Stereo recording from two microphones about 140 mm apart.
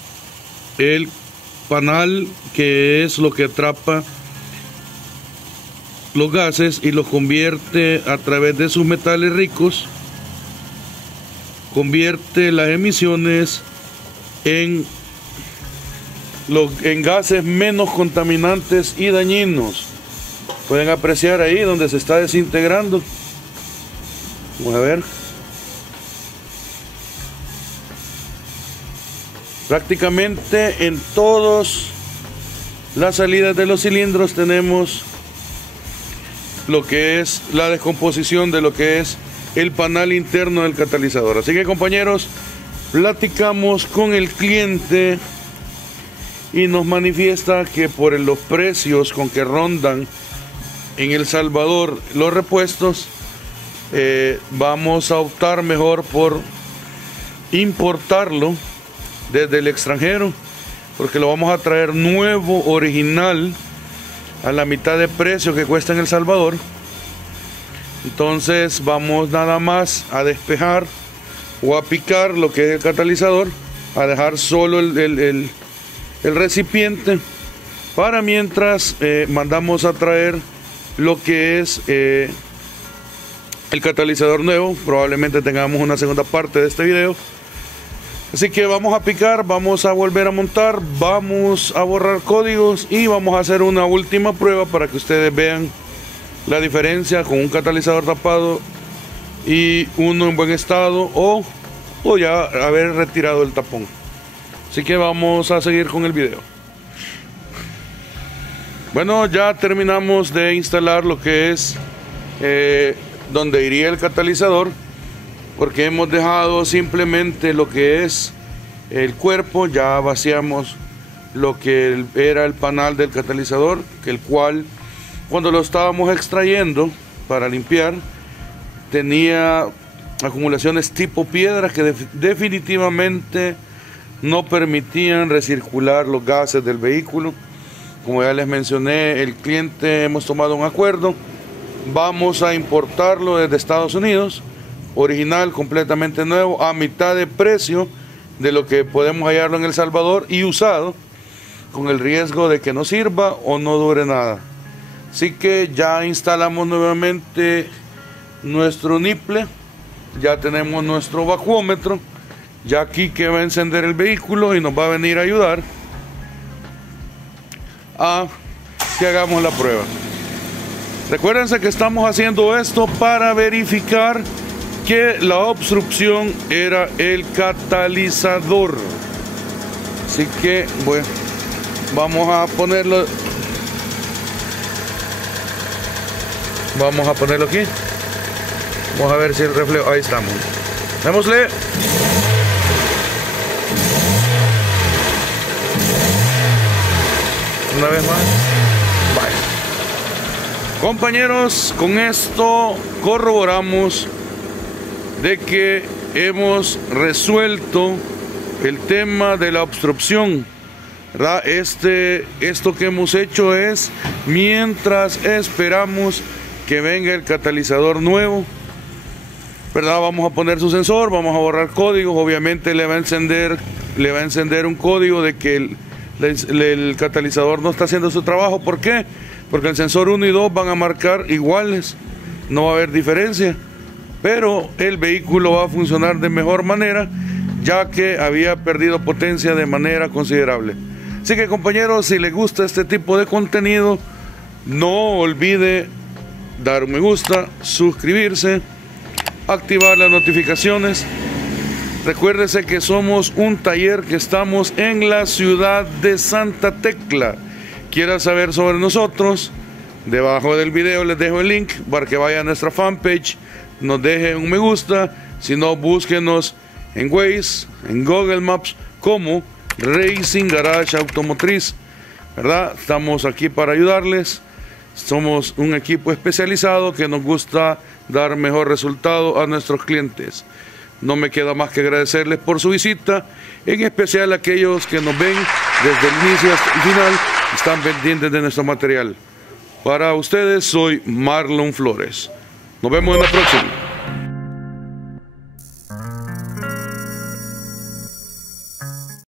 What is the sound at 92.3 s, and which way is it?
A man's voice, 10° right (ahead or behind).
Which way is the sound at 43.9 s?
10° right (ahead or behind).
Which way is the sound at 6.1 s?
Centre (ahead or behind).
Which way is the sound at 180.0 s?
15° right (ahead or behind).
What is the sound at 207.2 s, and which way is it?
Speech, 10° right (ahead or behind).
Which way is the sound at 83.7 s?
Centre (ahead or behind).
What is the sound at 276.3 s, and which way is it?
A man's voice, 10° right (ahead or behind).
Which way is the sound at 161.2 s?
5° right (ahead or behind).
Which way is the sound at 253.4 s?
10° right (ahead or behind).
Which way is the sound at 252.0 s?
5° right (ahead or behind).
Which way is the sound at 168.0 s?
5° right (ahead or behind).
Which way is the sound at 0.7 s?
Centre (ahead or behind).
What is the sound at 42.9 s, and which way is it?
Speech, 25° right (ahead or behind).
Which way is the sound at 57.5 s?
5° right (ahead or behind).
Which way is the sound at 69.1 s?
5° right (ahead or behind).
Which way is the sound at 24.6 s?
Centre (ahead or behind).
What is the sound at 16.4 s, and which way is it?
Speech, 5° right (ahead or behind).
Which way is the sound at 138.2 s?
5° right (ahead or behind).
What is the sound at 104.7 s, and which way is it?
Speech, 10° right (ahead or behind).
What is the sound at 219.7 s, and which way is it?
Speech, 10° right (ahead or behind).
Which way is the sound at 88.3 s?
5° right (ahead or behind).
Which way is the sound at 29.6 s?
5° right (ahead or behind).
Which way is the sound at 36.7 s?
5° right (ahead or behind).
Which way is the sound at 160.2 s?
10° right (ahead or behind).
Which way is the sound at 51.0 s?
5° right (ahead or behind).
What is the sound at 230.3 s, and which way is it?
A man's voice, 10° right (ahead or behind).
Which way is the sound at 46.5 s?
15° right (ahead or behind).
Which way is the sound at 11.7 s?
5° right (ahead or behind).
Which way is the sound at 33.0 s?
5° right (ahead or behind).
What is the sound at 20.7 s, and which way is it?
Speech, 5° right (ahead or behind).